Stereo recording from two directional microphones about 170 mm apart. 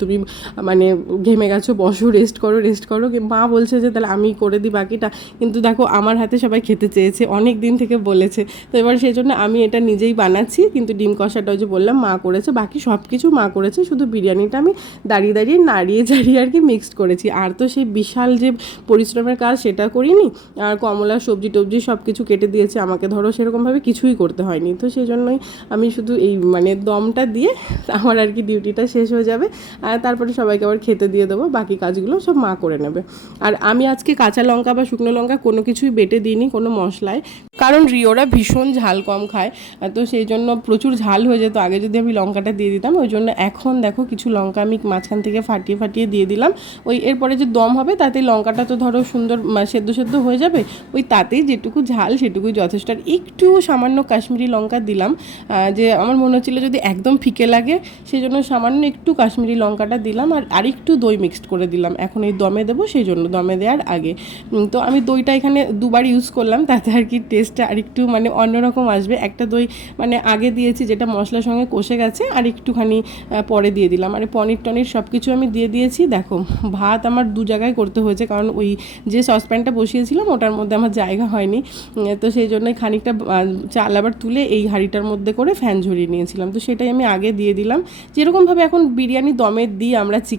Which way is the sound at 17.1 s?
45° right (ahead or behind).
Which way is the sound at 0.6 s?
25° right (ahead or behind).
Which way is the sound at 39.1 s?
40° right (ahead or behind).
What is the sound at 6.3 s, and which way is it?
Speech, 50° right (ahead or behind).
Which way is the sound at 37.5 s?
85° right.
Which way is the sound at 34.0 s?
55° right (ahead or behind).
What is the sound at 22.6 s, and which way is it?
Speech, 30° right (ahead or behind).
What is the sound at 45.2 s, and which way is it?
A woman's voice, 40° right (ahead or behind).